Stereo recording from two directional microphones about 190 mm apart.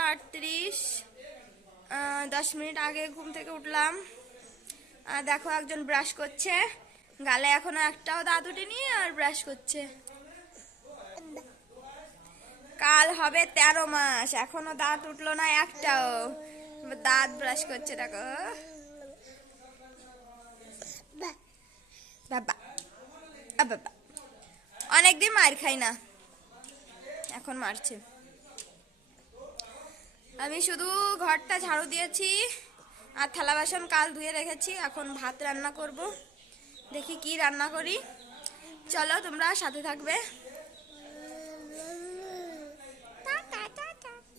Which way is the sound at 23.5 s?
15° right (ahead or behind).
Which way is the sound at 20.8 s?
10° left (ahead or behind).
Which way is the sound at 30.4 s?
5° left (ahead or behind).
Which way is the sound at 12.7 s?
10° left (ahead or behind).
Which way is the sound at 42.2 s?
20° left (ahead or behind).